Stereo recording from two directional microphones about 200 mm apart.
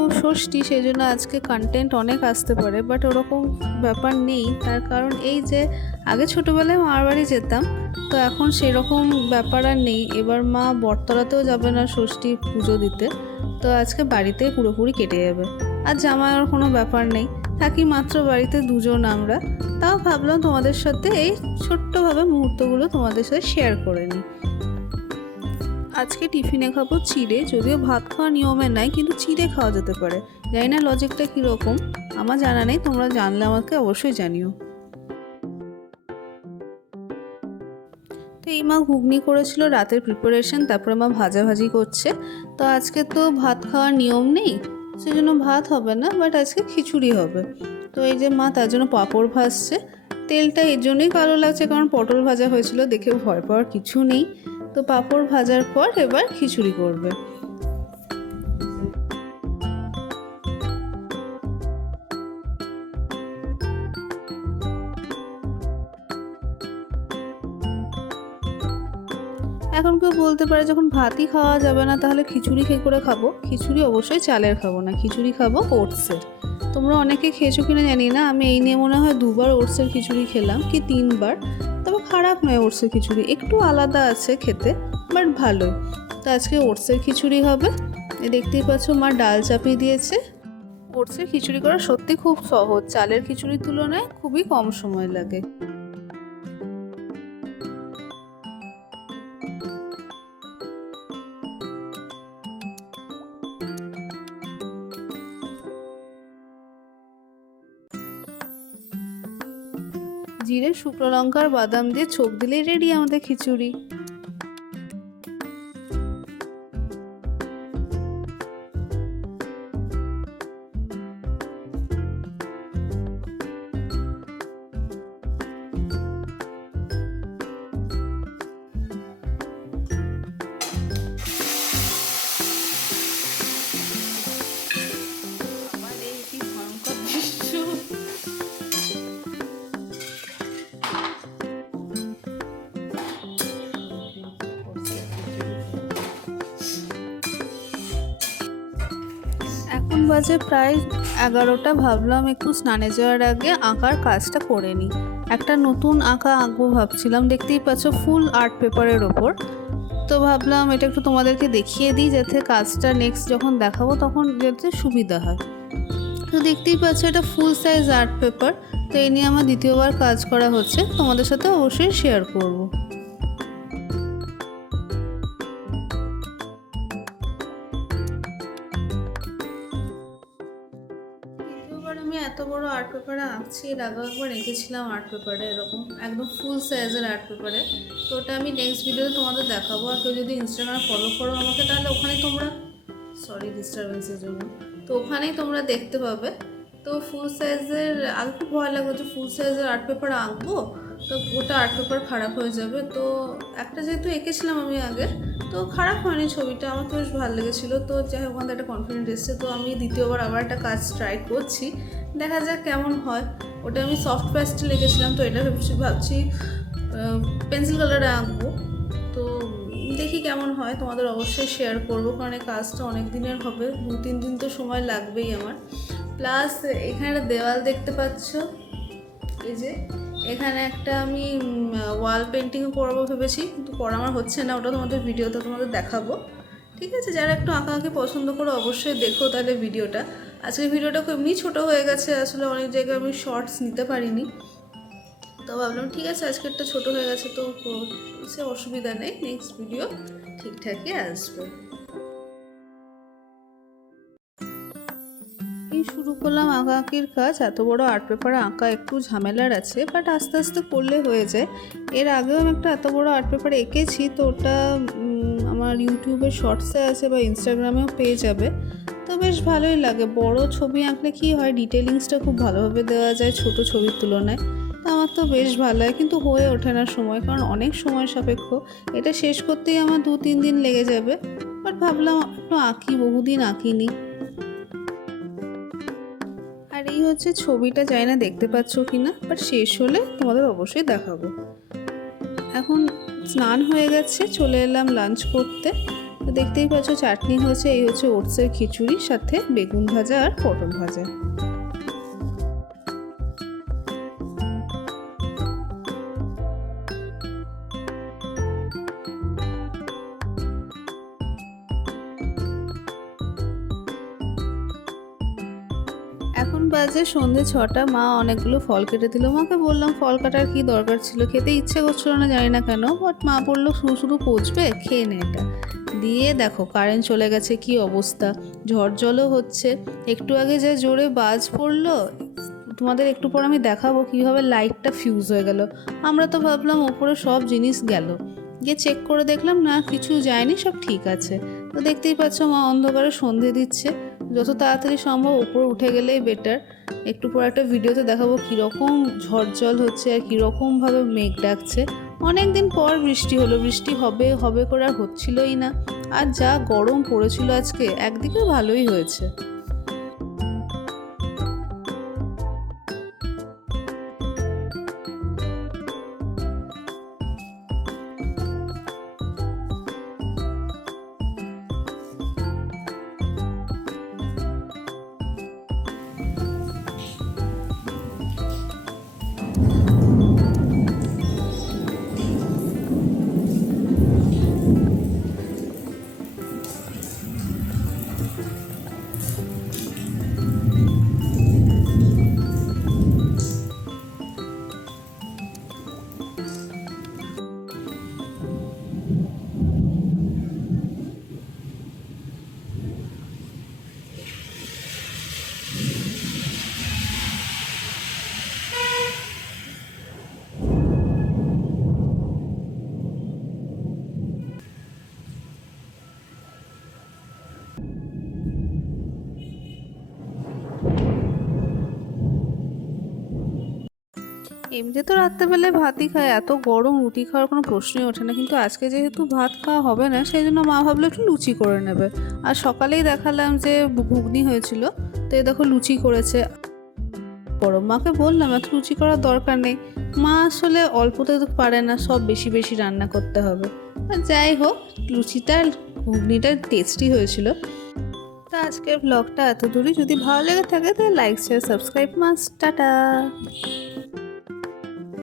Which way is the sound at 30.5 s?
50° left (ahead or behind).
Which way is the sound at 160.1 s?
50° left (ahead or behind).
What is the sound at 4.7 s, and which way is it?
Speech, 45° left (ahead or behind).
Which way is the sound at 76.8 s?
45° left (ahead or behind).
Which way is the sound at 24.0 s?
Centre (ahead or behind).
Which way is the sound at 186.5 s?
5° right (ahead or behind).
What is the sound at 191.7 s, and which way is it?
Fire alarm, centre (ahead or behind).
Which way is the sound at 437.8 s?
50° left (ahead or behind).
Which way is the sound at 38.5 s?
50° left (ahead or behind).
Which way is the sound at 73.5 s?
45° left (ahead or behind).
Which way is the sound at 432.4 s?
55° left (ahead or behind).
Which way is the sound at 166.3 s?
45° left (ahead or behind).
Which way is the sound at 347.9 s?
40° left (ahead or behind).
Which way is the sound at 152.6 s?
55° left (ahead or behind).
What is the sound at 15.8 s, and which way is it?
Speech, 45° left (ahead or behind).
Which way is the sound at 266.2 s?
40° left (ahead or behind).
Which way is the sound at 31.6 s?
Centre (ahead or behind).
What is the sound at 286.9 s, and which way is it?
A woman's voice, 45° left (ahead or behind).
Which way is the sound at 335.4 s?
45° left (ahead or behind).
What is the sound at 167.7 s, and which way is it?
Speech, 45° left (ahead or behind).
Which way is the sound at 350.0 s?
40° left (ahead or behind).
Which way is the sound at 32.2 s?
50° left (ahead or behind).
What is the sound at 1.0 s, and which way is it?
A woman's voice, 55° left (ahead or behind).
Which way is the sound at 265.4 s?
40° left (ahead or behind).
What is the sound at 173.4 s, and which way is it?
Music, centre (ahead or behind).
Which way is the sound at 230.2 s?
10° left (ahead or behind).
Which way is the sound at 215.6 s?
10° right (ahead or behind).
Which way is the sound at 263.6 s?
40° left (ahead or behind).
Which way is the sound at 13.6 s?
45° left (ahead or behind).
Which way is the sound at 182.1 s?
Centre (ahead or behind).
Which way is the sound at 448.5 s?
50° left (ahead or behind).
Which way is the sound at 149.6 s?
55° left (ahead or behind).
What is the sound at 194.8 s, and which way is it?
A woman's voice, centre (ahead or behind).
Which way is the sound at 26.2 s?
55° left (ahead or behind).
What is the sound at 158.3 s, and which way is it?
Music, 60° left (ahead or behind).